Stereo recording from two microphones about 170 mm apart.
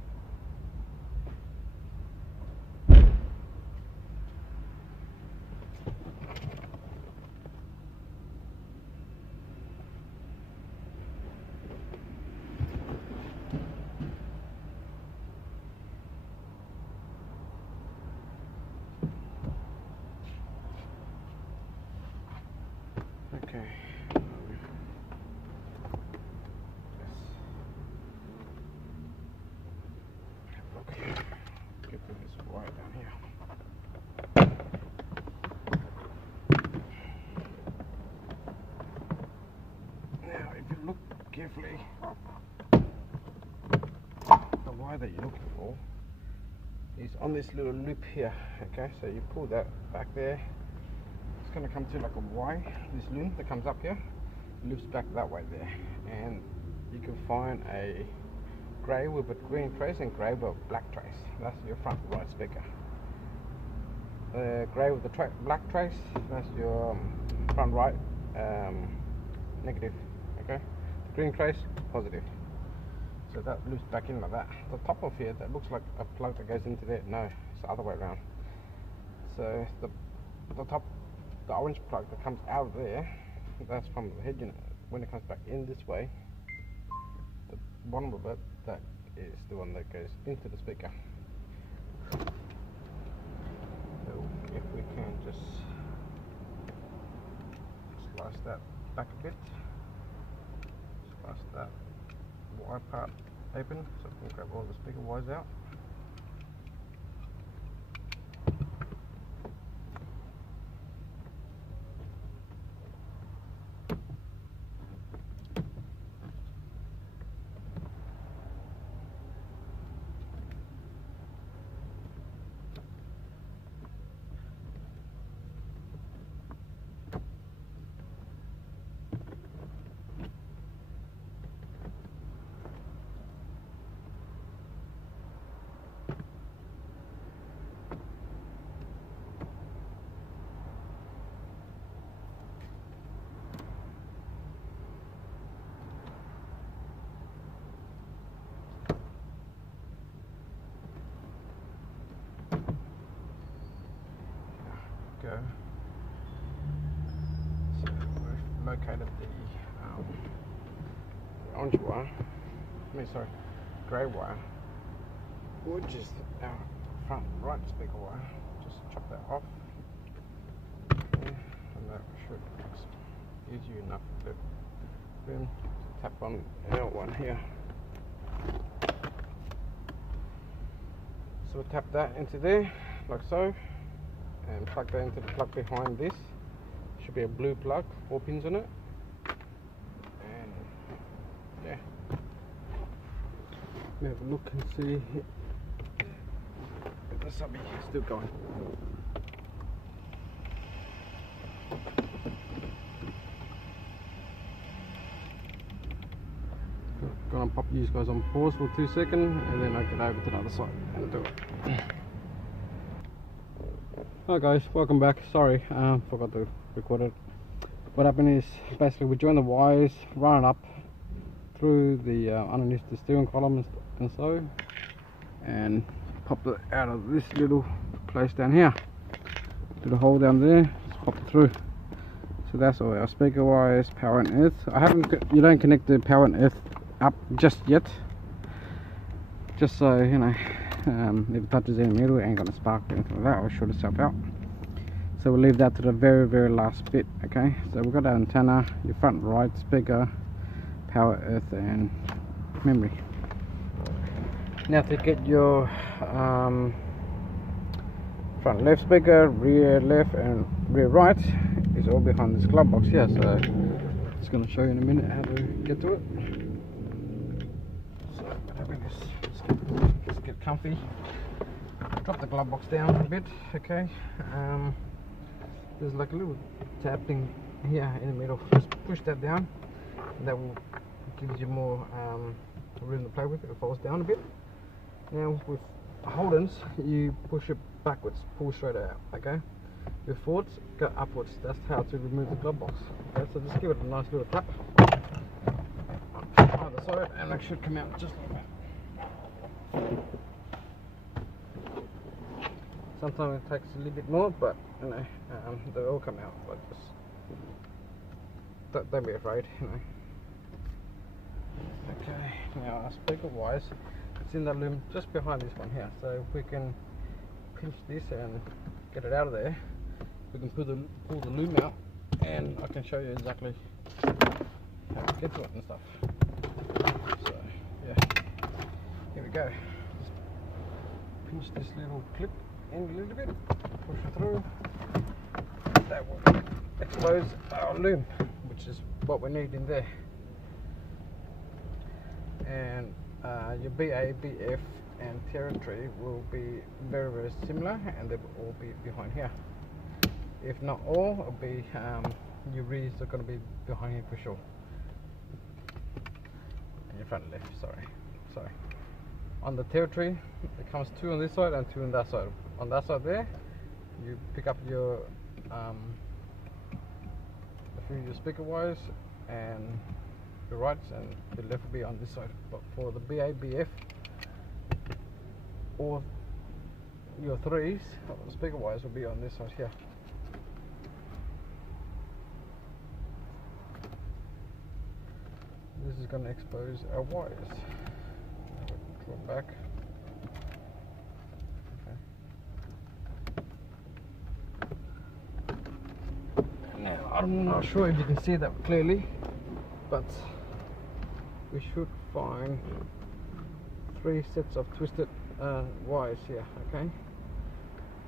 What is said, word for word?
Okay. Okay. Get this wire down here. Now, if you look carefully, the wire that you're looking for is on this little loop here. Okay, so you pull that back there. It's going to come to like a Y, this loom that comes up here, loops back that way there, and you can find a grey with a green trace and grey with a black trace. That's your front right speaker. The grey with the tra black trace, that's your um, front right um, negative. Okay, the green trace positive. So that loops back in like that. The top of here, that looks like a plug that goes into there. No, it's the other way around. So the the top. The orange plug that comes out of there, that's from the head unit. When it comes back in this way, the bottom of it, that is the one that goes into the speaker. So if we can just slice that back a bit, slice that wire part open so we can grab all the speaker wires out. Go. So we've located the, um, the orange wire, I mean sorry, grey wire, which is our front right speaker wire. Just chop that off, okay, and that should give you enough of the room to tap on our one here. So we'll tap that into there, like so. And plug that into the plug behind this. Should be a blue plug, four pins on it. And yeah, we have a look and see if the subby is still going. I'm gonna pop these guys on pause for two seconds, and then I get over to the other side and do it. Hi guys, welcome back. Sorry, um, forgot to record it. What happened is basically we joined the wires, run it up, through the uh, underneath the steering column and so, and pop it out of this little place down here. Do the hole down there, just pop it through. So that's all our speaker wires, power and earth. I haven't, you don't connect the power and earth up just yet, just so you know, um, if it touches in the middle, it ain't gonna spark or anything like that, or short itself out. So we'll leave that to the very very last bit. Okay, so we've got our antenna, your front right speaker, power, earth and memory. Now to get your um, front left speaker, rear left and rear right is all behind this glove box here, so I'm just going to show you in a minute how to get to it. So let's get, let's get comfy, drop the glove box down a bit. Okay, um, there's like a little tab thing here in the middle, just push that down and that will gives you more um, room to play with. It falls down a bit. Now with hold-ins you push it backwards, pull straight out. Okay, with forwards go upwards. That's how to remove the glove box. Okay, so just give it a nice little tap on either side and it should come out just like that. Sometimes it takes a little bit more, but you know, um, they all come out. But just don't, don't be afraid, you know. Okay, now our speaker wise, it's in the loom just behind this one here. So if we can pinch this and get it out of there, we can pull the, pull the loom out, and I can show you exactly how to get to it and stuff. So yeah, here we go. Just pinch this little clip in a little bit, push it through. That will expose our loom, which is what we need in there. And uh, your B A, B F and territory will be very very similar, and they will all be behind here. If not all, it'll be um, your rears are going to be behind here for sure, and your front left, sorry sorry on the territory it comes two on this side and two on that side. On that side there you pick up your um, a few of your speaker wires, and the right and the left will be on this side. But for the B A, B F or your threes, the speaker wires will be on this side here. This is going to expose our wires. Draw back. Okay. Now I'm not sure if you can see that clearly, but we should find three sets of twisted uh, wires here. Okay,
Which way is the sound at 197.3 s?
5° right (ahead or behind).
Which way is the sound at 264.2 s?
55° left (ahead or behind).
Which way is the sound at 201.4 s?
50° left (ahead or behind).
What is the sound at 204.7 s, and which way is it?
Vehicle, 50° left (ahead or behind).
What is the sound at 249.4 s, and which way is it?
Speech, 20° right (ahead or behind).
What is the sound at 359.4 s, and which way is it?
Speech, 15° left (ahead or behind).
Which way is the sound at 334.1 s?
15° left (ahead or behind).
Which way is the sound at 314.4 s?
20° left (ahead or behind).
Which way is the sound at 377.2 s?
15° left (ahead or behind).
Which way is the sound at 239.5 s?
5° left (ahead or behind).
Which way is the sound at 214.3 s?
45° left (ahead or behind).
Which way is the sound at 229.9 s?
30° right (ahead or behind).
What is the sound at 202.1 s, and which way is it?
Vehicle, 50° left (ahead or behind).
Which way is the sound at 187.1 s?
10° right (ahead or behind).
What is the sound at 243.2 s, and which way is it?
Speech, 5° right (ahead or behind).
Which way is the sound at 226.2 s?
15° left (ahead or behind).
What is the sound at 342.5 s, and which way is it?
Speech, 15° left (ahead or behind).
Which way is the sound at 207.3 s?
20° right (ahead or behind).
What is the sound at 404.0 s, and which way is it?
Speech, 10° left (ahead or behind).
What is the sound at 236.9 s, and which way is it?
Speech, 5° right (ahead or behind).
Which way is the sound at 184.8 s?
Centre (ahead or behind).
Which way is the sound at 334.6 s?
10° left (ahead or behind).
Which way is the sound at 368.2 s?
20° left (ahead or behind).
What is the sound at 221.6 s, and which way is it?
Speech, 45° left (ahead or behind).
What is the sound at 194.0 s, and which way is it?
Speech, 20° right (ahead or behind).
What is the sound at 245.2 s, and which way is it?
Speech, 15° right (ahead or behind).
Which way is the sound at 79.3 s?
10° right (ahead or behind).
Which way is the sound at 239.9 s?
10° right (ahead or behind).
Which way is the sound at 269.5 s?
15° left (ahead or behind).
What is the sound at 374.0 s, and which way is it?
Vehicle, 10° left (ahead or behind).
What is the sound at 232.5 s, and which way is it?
Speech, 20° right (ahead or behind).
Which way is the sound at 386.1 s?
15° left (ahead or behind).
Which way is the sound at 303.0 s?
10° left (ahead or behind).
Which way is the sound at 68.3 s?
5° right (ahead or behind).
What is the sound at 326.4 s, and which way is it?
Vehicle, 30° left (ahead or behind).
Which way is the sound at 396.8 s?
30° left (ahead or behind).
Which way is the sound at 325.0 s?
25° left (ahead or behind).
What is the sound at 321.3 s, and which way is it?
Speech, 30° left (ahead or behind).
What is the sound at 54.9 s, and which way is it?
Speech, 10° right (ahead or behind).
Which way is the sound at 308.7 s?
20° left (ahead or behind).